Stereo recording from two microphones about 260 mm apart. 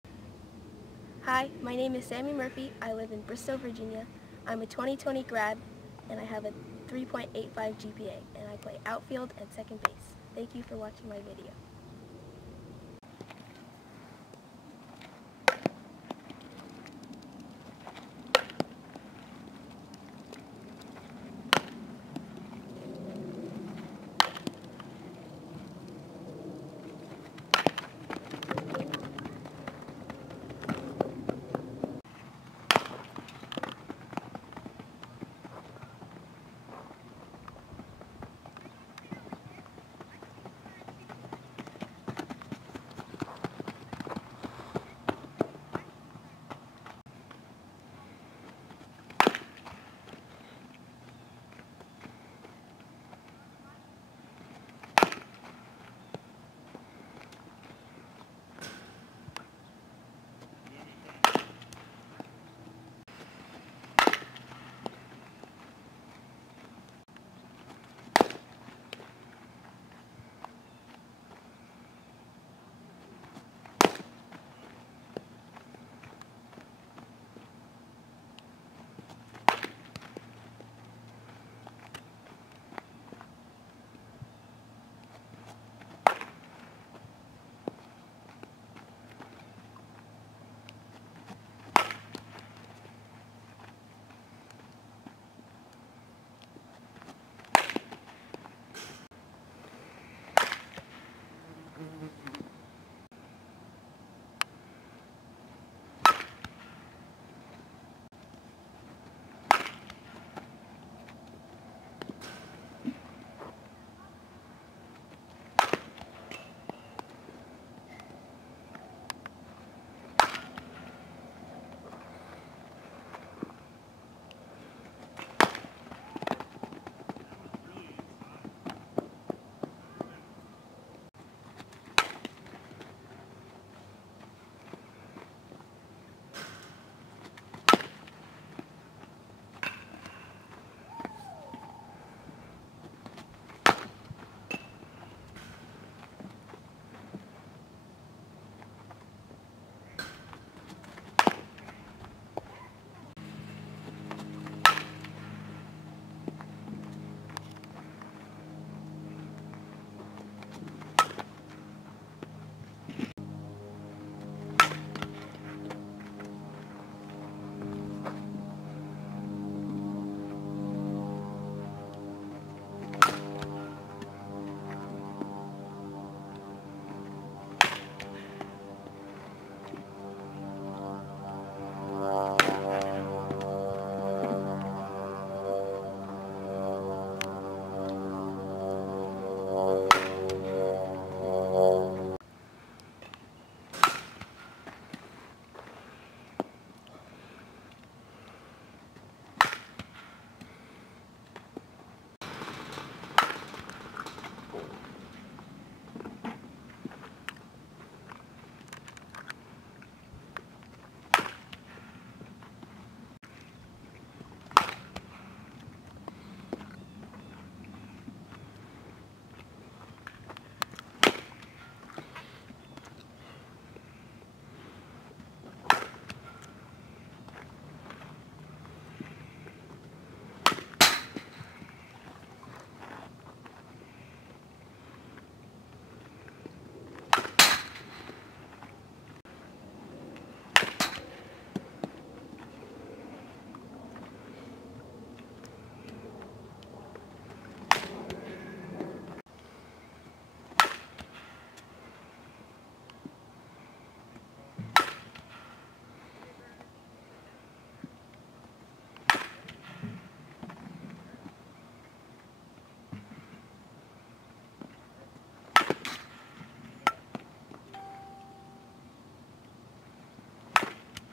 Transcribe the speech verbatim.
Hi, my name is Sammy Murphy. I live in Bristow, Virginia. I'm a twenty twenty grad, and I have a three point eight five G P A, and I play outfield and second base. Thank you for watching my video.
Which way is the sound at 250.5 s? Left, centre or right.
Centre.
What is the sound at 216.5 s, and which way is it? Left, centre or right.
Walk, centre.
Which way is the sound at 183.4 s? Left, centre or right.
Centre.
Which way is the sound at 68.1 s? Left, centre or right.
Centre.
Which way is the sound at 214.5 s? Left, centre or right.
Centre.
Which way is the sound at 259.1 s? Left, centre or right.
Centre.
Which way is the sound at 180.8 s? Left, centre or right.
Right.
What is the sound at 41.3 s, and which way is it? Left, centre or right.
Clip-clop, centre.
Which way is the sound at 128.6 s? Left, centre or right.
Centre.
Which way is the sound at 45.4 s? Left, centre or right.
Centre.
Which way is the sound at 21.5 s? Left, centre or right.
Centre.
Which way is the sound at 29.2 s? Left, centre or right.
Centre.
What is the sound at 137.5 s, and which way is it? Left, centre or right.
Chop, centre.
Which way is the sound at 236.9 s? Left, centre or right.
Centre.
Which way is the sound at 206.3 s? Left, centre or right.
Centre.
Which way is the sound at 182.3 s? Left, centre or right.
Centre.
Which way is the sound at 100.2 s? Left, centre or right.
Centre.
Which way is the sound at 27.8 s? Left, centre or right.
Centre.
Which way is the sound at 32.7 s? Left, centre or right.
Centre.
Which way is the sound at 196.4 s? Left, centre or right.
Centre.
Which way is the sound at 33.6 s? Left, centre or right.
Centre.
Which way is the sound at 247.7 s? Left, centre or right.
Centre.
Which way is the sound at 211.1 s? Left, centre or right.
Centre.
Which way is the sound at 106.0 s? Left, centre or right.
Centre.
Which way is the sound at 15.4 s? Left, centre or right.
Centre.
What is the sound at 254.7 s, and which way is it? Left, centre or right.
Chop, centre.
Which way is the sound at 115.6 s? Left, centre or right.
Centre.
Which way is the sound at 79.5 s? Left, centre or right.
Centre.